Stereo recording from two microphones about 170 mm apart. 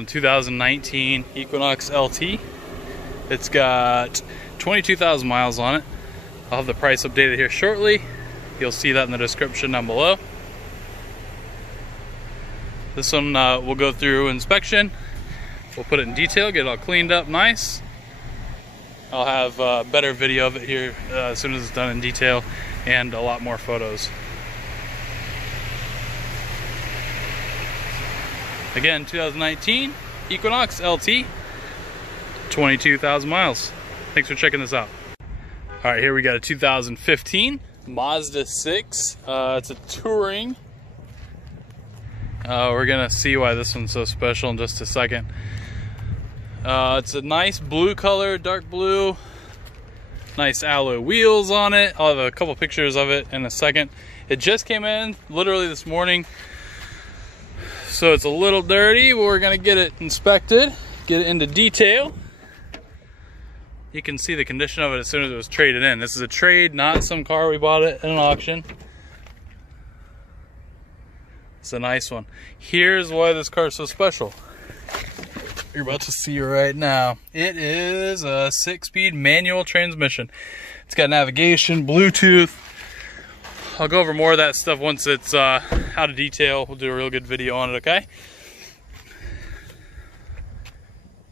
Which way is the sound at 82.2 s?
20° right (ahead or behind).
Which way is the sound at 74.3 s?
10° right (ahead or behind).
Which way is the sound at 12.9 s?
5° right (ahead or behind).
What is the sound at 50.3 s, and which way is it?
Speech, 5° left (ahead or behind).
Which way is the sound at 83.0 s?
10° right (ahead or behind).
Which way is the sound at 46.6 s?
Centre (ahead or behind).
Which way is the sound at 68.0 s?
45° right (ahead or behind).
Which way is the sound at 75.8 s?
35° right (ahead or behind).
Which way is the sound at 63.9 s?
Centre (ahead or behind).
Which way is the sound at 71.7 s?
Centre (ahead or behind).